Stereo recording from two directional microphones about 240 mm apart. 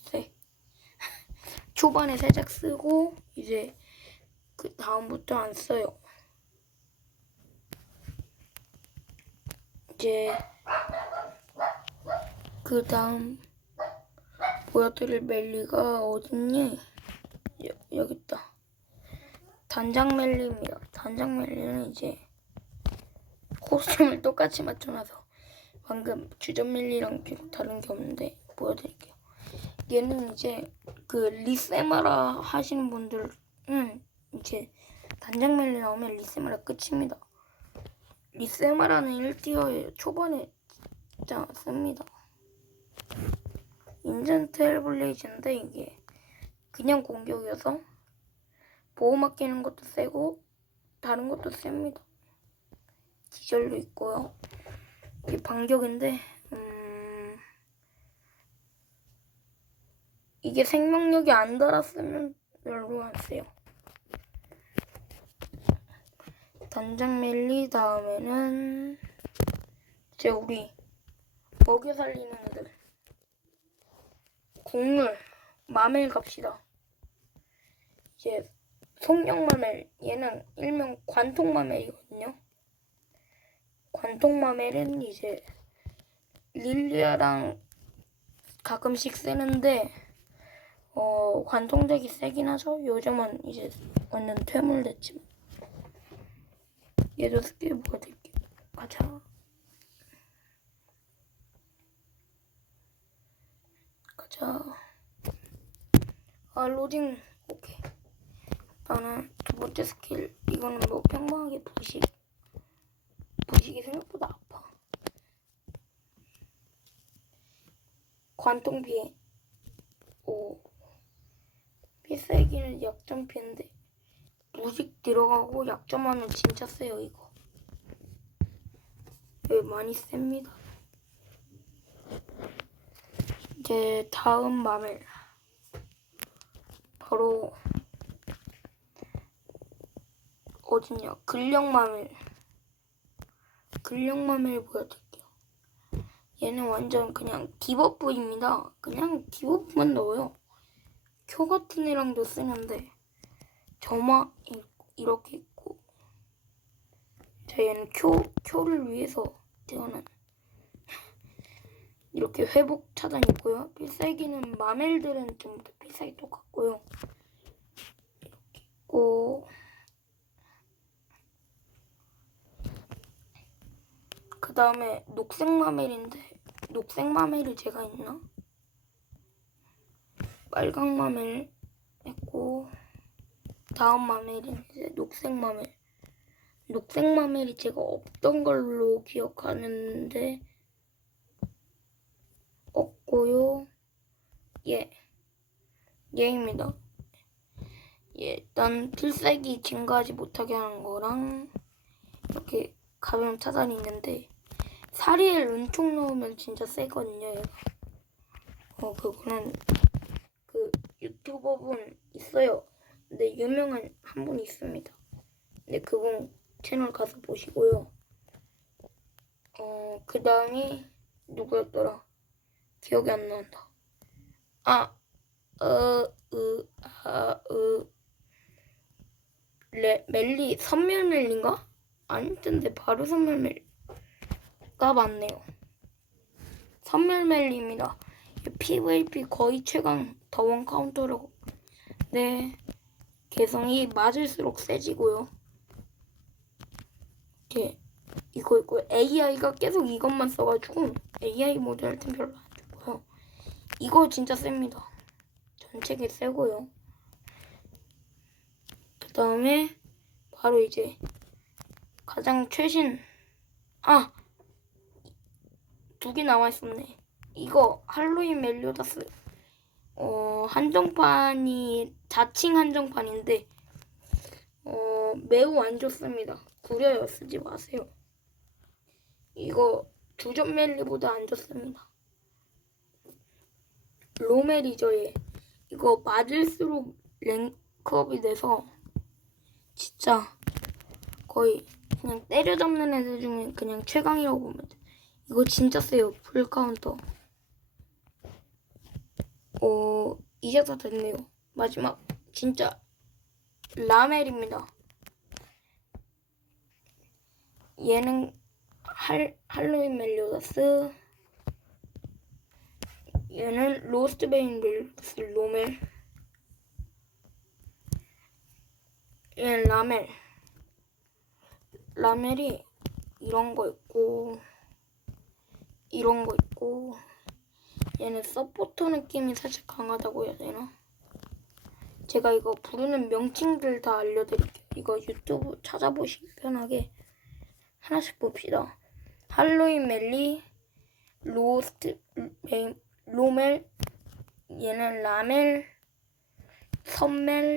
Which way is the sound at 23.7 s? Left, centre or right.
Right.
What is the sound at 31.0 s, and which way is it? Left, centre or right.
Speech, centre.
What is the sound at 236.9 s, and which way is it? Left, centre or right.
A woman's voice, right.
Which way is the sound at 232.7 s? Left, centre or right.
Centre.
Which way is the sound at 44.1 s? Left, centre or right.
Right.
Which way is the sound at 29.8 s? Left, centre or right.
Right.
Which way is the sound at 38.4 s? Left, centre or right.
Right.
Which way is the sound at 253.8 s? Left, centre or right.
Right.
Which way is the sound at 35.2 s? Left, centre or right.
Right.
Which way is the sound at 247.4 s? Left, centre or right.
Right.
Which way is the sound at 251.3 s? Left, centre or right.
Right.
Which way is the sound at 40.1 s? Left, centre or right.
Right.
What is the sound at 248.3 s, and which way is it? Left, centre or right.
A woman's voice, right.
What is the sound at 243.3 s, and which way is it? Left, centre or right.
A woman's voice, right.